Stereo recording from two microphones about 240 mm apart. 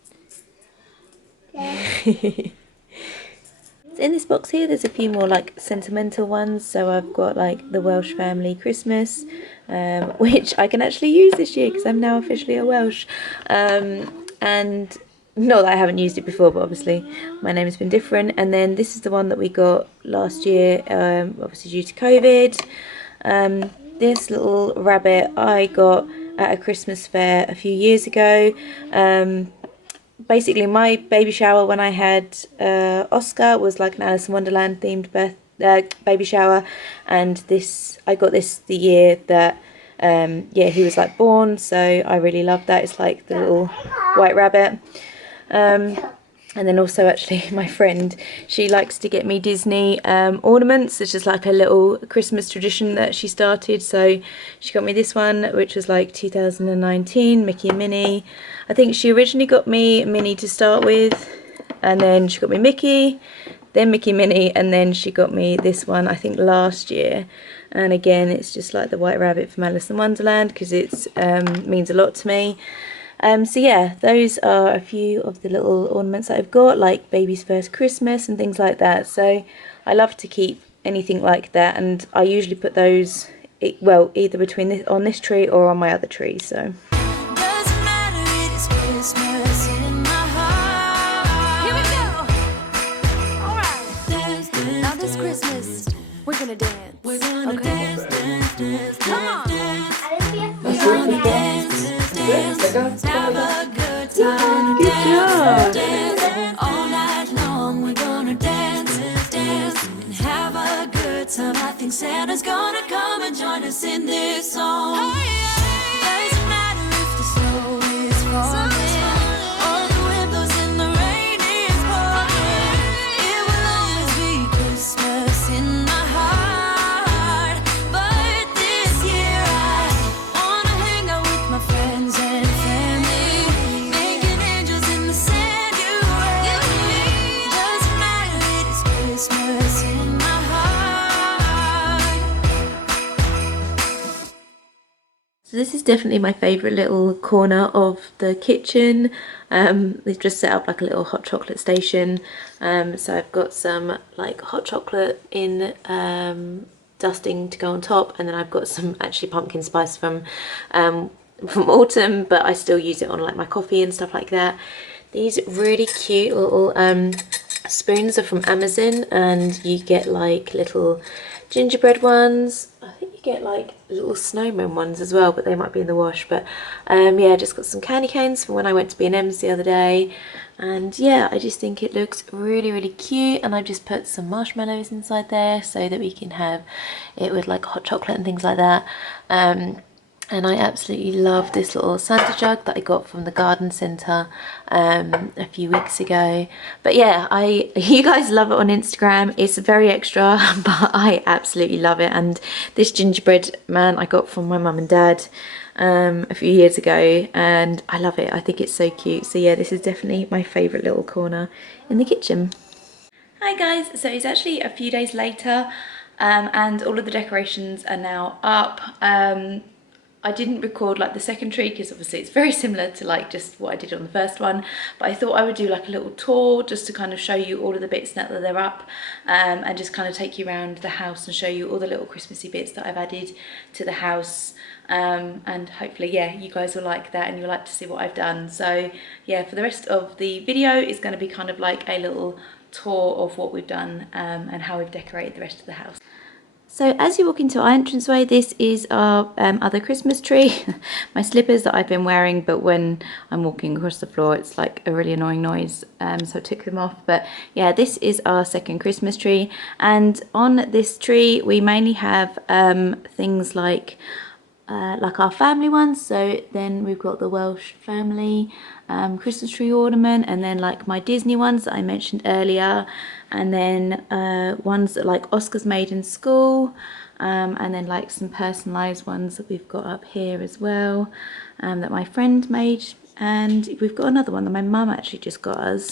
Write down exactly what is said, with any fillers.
In this box here there's a few more like sentimental ones. So I've got like the Welsh Family Christmas, um, which I can actually use this year because I'm now officially a Welsh. Um, and not that I haven't used it before, but obviously my name has been different. And then this is the one that we got last year, um, obviously due to COVID. Um, this little rabbit I got at a Christmas fair a few years ago. Um, basically my baby shower when I had uh, Oscar was like an Alice in Wonderland themed birth, uh, baby shower, and this I got this the year that um, yeah he was like born, so I really loved that. It's like the little white rabbit. Um, and then also actually my friend, she likes to get me Disney um, ornaments. It's just like a little Christmas tradition that she started. So she got me this one, which was like two thousand nineteen, Mickey and Minnie. I think she originally got me Minnie to start with, and then she got me Mickey, then Mickey Minnie, and then she got me this one I think last year. And again it's just like the white rabbit from Alice in Wonderland because it um, means a lot to me. Um, so yeah, those are a few of the little ornaments that I've got, like baby's first Christmas and things like that. So I love to keep anything like that, and I usually put those, well, either between this, on this tree or on my other tree. So. Doesn't matter, it is Christmas in my heart. Here we go. All right. Dance, dance, now this Christmas, we're gonna dance. We're gonna okay. dance, dance, dance, come on. We're gonna dance. Dance, have a good time, good dance, dance, all night long. We're gonna dance, dance, and have a good time. I think Santa's gonna come and join us in this song. Oh, yeah. Doesn't matter if the snow is falling, or the wind blows and the rain is pouring. It will always be Christmas in my heart. But this year I wanna hang out with my friends and family, making angels in the sanctuary. Doesn't matter, it is Christmas in my heart. So this is definitely my favourite little corner of the kitchen. Um, they've just set up like a little hot chocolate station. Um, so I've got some like hot chocolate in um, dusting to go on top, and then I've got some actually pumpkin spice from um, from autumn, but I still use it on like my coffee and stuff like that. These really cute little um, spoons are from Amazon, and you get like little gingerbread ones. I think you get like little snowman ones as well, but they might be in the wash. But um, yeah, I just got some candy canes from when I went to B and M's the other day, and yeah, I just think it looks really really cute. And I just put some marshmallows inside there so that we can have it with like hot chocolate and things like that. Um, And I absolutely love this little Santa jug that I got from the garden centre um, a few weeks ago. But yeah, I you guys love it on Instagram. It's very extra, but I absolutely love it. And this gingerbread man I got from my mum and dad um, a few years ago, and I love it. I think it's so cute. So yeah, this is definitely my favourite little corner in the kitchen. Hi guys, so it's actually a few days later, um, and all of the decorations are now up. Um, I didn't record like the second tree because obviously it's very similar to like just what I did on the first one, but I thought I would do like a little tour just to kind of show you all of the bits now that they're up, um, and just kind of take you around the house and show you all the little Christmassy bits that I've added to the house. Um, and hopefully, yeah, you guys will like that and you'll like to see what I've done. So yeah, for the rest of the video it's going to be kind of like a little tour of what we've done um, and how we've decorated the rest of the house. So as you walk into our entranceway, this is our um, other Christmas tree. My slippers that I've been wearing, but when I'm walking across the floor it's like a really annoying noise, um, so I took them off. But yeah, this is our second Christmas tree, and on this tree we mainly have um, things like uh, like our family ones. So then we've got the Welsh Family um, Christmas tree ornament, and then like my Disney ones that I mentioned earlier, and then uh, ones that like Oscar's made in school, um, and then like some personalised ones that we've got up here as well, um, that my friend made, and we've got another one that my mum actually just got us.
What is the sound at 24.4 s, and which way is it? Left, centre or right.
Speech, right.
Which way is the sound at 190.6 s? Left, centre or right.
Centre.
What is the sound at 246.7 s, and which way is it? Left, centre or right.
Speech, centre.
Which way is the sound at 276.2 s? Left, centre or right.
Right.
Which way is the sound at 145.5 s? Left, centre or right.
Centre.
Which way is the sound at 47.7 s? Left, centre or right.
Centre.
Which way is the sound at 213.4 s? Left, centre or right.
Centre.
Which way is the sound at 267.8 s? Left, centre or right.
Centre.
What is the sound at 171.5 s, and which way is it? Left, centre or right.
Speech, centre.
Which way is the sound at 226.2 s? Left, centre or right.
Right.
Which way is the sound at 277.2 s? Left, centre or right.
Centre.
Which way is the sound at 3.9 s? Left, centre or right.
Centre.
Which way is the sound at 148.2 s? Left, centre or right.
Centre.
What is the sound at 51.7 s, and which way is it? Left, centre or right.
Speech, centre.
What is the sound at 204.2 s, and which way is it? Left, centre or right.
Speech, centre.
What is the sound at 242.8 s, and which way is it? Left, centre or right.
Speech, right.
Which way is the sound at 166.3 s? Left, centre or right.
Right.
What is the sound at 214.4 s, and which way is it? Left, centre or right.
A woman's voice, centre.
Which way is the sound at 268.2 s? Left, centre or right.
Centre.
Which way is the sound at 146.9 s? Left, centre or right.
Right.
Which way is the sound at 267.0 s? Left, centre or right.
Centre.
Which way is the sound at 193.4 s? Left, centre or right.
Centre.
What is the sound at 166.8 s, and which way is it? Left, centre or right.
Speech, centre.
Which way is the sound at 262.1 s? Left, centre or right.
Centre.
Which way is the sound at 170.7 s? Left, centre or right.
Right.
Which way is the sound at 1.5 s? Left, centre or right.
Centre.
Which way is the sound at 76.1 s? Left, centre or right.
Centre.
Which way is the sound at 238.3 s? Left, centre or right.
Centre.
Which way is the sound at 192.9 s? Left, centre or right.
Centre.